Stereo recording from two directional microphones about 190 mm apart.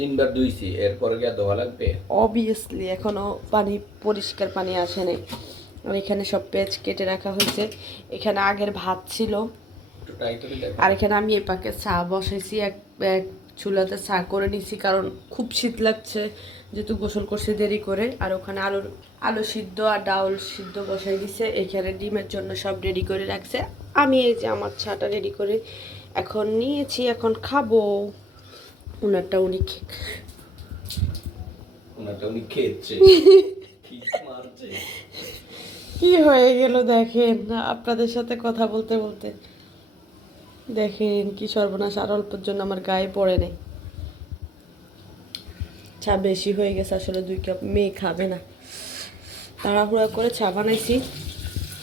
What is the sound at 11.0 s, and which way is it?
A woman's voice, 25° right (ahead or behind).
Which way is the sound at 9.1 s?
15° right (ahead or behind).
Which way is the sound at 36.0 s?
20° right (ahead or behind).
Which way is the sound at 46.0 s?
40° right (ahead or behind).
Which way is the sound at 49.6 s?
40° right (ahead or behind).